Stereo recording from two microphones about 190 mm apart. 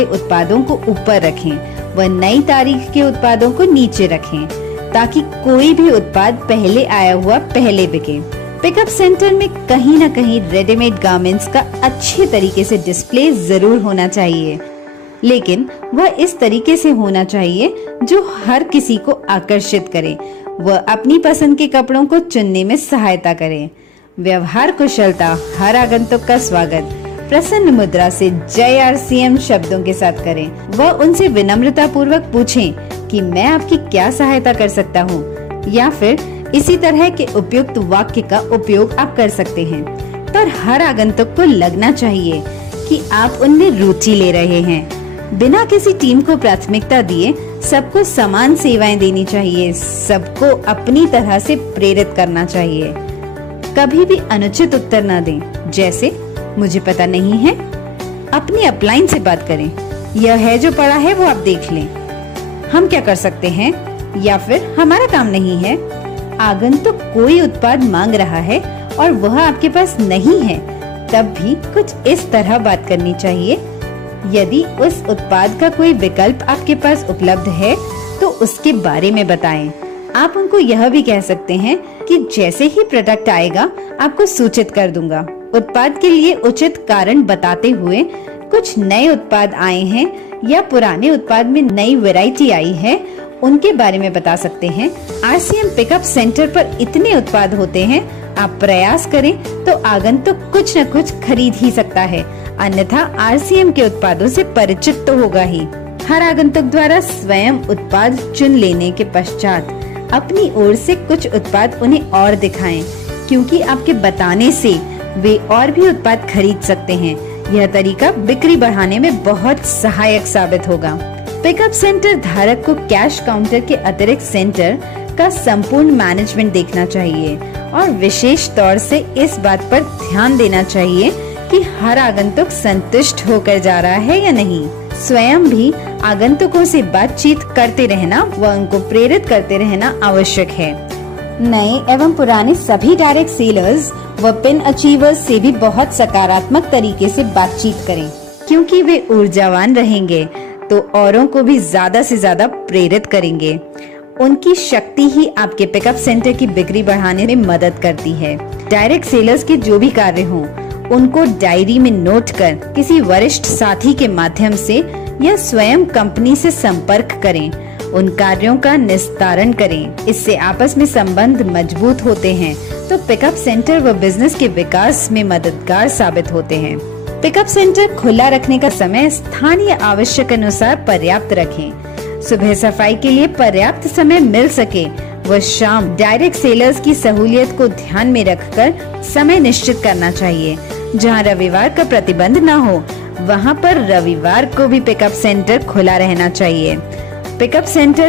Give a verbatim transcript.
उत्पादों को ऊपर रखें व नई तारीख के उत्पादों को नीचे रखें ताकि कोई भी उत्पाद पहले आया हुआ पहले बिके। पिकअप सेंटर में कहीं न कहीं रेडीमेड गारमेंट्स का अच्छे तरीके से डिस्प्ले जरूर होना चाहिए, लेकिन वह इस तरीके से होना चाहिए जो हर किसी को आकर्षित करे व अपनी पसंद के कपड़ों को चुनने में सहायता करे। व्यवहार कुशलता हर आगंतुक का स्वागत प्रसन्न मुद्रा से जय आर सी एम शब्दों के साथ करें व उनसे विनम्रता पूर्वक पूछें कि मैं आपकी क्या सहायता कर सकता हूँ, या फिर इसी तरह के उपयुक्त वाक्य का उपयोग आप कर सकते हैं। पर हर आगंतुक को लगना चाहिए कि आप उनमें रुचि ले रहे हैं। बिना किसी टीम को प्राथमिकता दिए सबको समान सेवाएं देनी चाहिए, सबको अपनी तरह से प्रेरित करना चाहिए। कभी भी अनुचित उत्तर न दें, जैसे मुझे पता नहीं है। अपनी अपलाइन से बात करें, यह है जो पड़ा है वो आप देख लें, हम क्या कर सकते हैं, या फिर हमारा काम नहीं है। आगंतुक तो कोई उत्पाद मांग रहा है और वह आपके पास नहीं है, तब भी कुछ इस तरह बात करनी चाहिए। यदि उस उत्पाद का कोई विकल्प आपके पास उपलब्ध है तो उसके बारे में बताएं। आप उनको यह भी कह सकते हैं कि जैसे ही प्रोडक्ट आएगा आपको सूचित कर दूंगा। उत्पाद के लिए उचित कारण बताते हुए कुछ नए उत्पाद आए हैं या पुराने उत्पाद में नई वैरायटी आई है, उनके बारे में बता सकते हैं। R C M pickup centre पर इतने उत्पाद होते हैं, आप प्रयास करें तो आगंतुक तो कुछ न कुछ खरीद ही सकता है, अन्यथा आर सी एम के उत्पादों से परिचित तो होगा ही। हर आगंतुक द्वारा स्वयं उत्पाद चुन लेने के पश्चात अपनी ओर से कुछ उत्पाद उन्हें और दिखाएं, क्योंकि आपके बताने से वे और भी उत्पाद खरीद सकते हैं। यह तरीका बिक्री बढ़ाने में बहुत सहायक साबित होगा। पिकअप सेंटर धारक को कैश काउंटर के अतिरिक्त सेंटर का संपूर्ण मैनेजमेंट देखना चाहिए और विशेष तौर से इस बात पर ध्यान देना चाहिए कि हर आगंतुक संतुष्ट होकर जा रहा है या नहीं। स्वयं भी आगंतुकों से बातचीत करते रहना व उनको प्रेरित करते रहना आवश्यक है। नए एवं पुराने सभी डायरेक्ट सेलर्स व पिन अचीवर्स से भी बहुत सकारात्मक तरीके से बातचीत करें, क्योंकि वे ऊर्जावान रहेंगे तो औरों को भी ज्यादा से ज्यादा प्रेरित करेंगे। उनकी शक्ति ही आपके पिकअप सेंटर की बिक्री बढ़ाने में मदद करती है। डायरेक्ट सेलर्स के जो भी कार्य हों, उनको डायरी में नोट कर किसी वरिष्ठ साथी के माध्यम से या स्वयं कंपनी से संपर्क करें, उन कार्यों का निस्तारण करें। इससे आपस में संबंध मजबूत होते हैं तो पिकअप सेंटर व बिजनेस के विकास में मददगार साबित होते हैं। पिकअप सेंटर खुला रखने का समय स्थानीय आवश्यक अनुसार पर्याप्त रखें। सुबह सफाई के लिए पर्याप्त समय मिल सके व शाम डायरेक्ट सेलर्स की सहूलियत को ध्यान में रखकर समय निश्चित करना चाहिए। जहां रविवार का प्रतिबंध न हो, वहां पर रविवार को भी पिकअप सेंटर खुला रहना चाहिए। Pickup centre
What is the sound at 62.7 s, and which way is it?
Speech, 45° left (ahead or behind).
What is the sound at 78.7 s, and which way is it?
A woman's voice, 55° left (ahead or behind).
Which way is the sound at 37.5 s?
50° left (ahead or behind).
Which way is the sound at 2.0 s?
45° left (ahead or behind).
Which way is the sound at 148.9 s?
50° left (ahead or behind).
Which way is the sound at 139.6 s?
50° left (ahead or behind).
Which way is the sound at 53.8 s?
55° left (ahead or behind).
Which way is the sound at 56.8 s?
55° left (ahead or behind).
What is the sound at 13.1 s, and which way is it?
Speech, 45° left (ahead or behind).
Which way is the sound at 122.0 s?
50° left (ahead or behind).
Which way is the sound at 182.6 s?
50° left (ahead or behind).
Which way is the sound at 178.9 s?
50° left (ahead or behind).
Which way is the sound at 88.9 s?
50° left (ahead or behind).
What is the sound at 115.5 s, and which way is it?
Speech, 50° left (ahead or behind).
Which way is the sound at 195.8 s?
55° left (ahead or behind).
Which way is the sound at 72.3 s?
45° left (ahead or behind).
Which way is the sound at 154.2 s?
55° left (ahead or behind).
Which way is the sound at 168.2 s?
60° left (ahead or behind).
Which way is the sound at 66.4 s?
40° left (ahead or behind).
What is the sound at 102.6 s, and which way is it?
A woman's voice, 55° left (ahead or behind).